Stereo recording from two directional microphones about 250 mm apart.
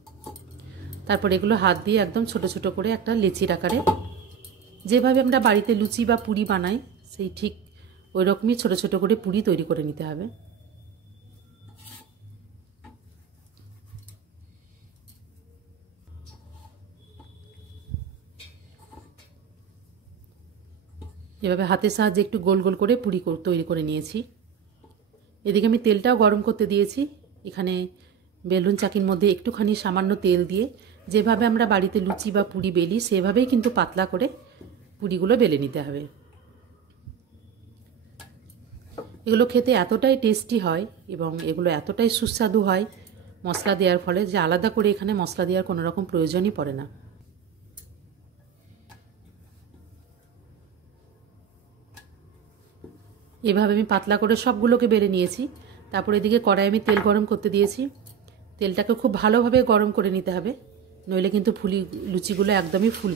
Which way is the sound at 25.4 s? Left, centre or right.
Right.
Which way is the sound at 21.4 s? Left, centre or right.
Right.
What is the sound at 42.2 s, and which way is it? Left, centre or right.
A woman's voice, right.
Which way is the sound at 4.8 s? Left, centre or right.
Right.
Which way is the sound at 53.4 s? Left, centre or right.
Right.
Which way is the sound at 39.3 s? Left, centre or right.
Right.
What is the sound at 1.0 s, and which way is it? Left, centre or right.
A woman's voice, right.